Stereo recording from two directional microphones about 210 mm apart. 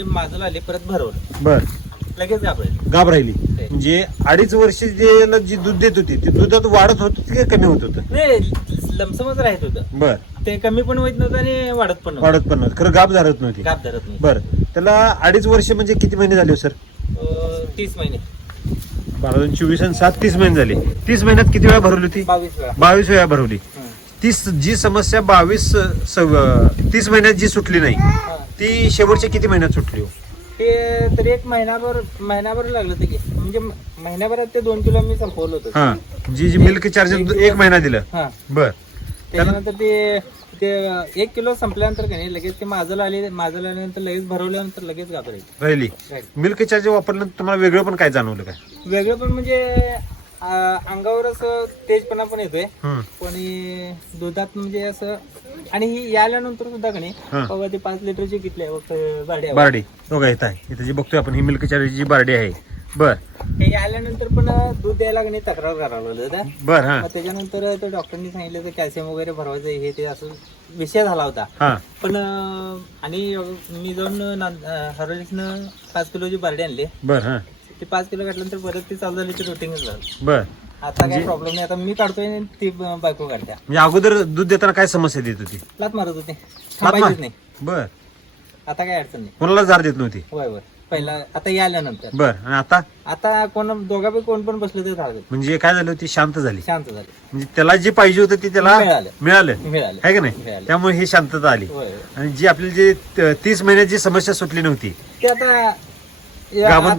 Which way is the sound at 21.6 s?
5° right (ahead or behind).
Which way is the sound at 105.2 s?
15° left (ahead or behind).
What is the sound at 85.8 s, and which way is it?
Speech, 20° left (ahead or behind).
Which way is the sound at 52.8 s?
Centre (ahead or behind).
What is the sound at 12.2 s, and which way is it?
A man's voice, 15° right (ahead or behind).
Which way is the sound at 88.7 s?
20° left (ahead or behind).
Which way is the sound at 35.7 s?
Centre (ahead or behind).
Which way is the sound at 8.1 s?
25° left (ahead or behind).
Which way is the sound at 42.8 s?
20° left (ahead or behind).